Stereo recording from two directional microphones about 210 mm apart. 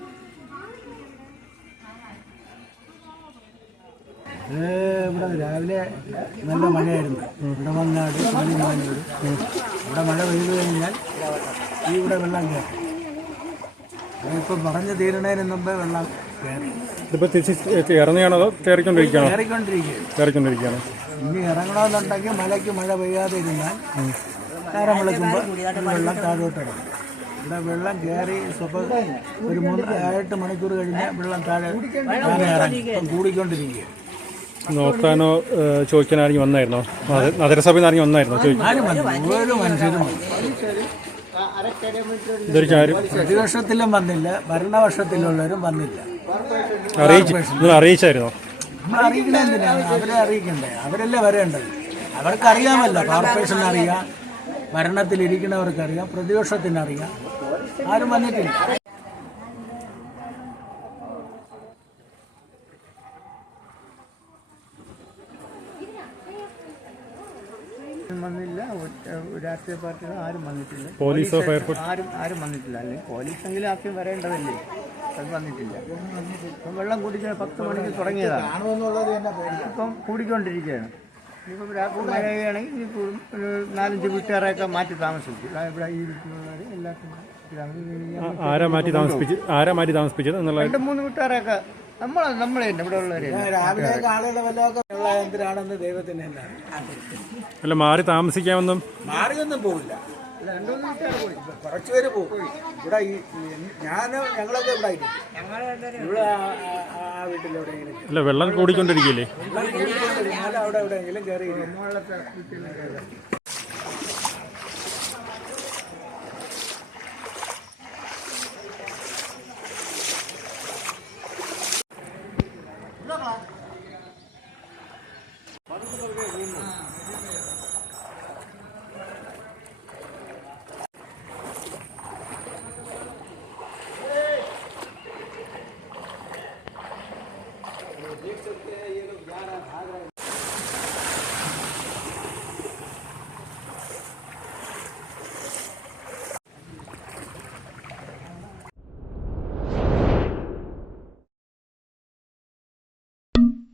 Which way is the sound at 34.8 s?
5° right (ahead or behind).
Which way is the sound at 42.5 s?
Centre (ahead or behind).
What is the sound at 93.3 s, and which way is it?
Speech, 20° left (ahead or behind).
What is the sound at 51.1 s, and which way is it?
Speech, centre (ahead or behind).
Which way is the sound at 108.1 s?
Centre (ahead or behind).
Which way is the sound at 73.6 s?
5° left (ahead or behind).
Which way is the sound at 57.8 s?
Centre (ahead or behind).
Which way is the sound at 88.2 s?
5° right (ahead or behind).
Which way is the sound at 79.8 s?
10° left (ahead or behind).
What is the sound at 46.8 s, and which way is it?
Speech, centre (ahead or behind).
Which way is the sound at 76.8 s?
Centre (ahead or behind).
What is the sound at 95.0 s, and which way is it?
Speech, centre (ahead or behind).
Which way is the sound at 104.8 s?
Centre (ahead or behind).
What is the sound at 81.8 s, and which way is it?
Speech, centre (ahead or behind).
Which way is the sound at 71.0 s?
10° right (ahead or behind).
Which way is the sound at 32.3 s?
Centre (ahead or behind).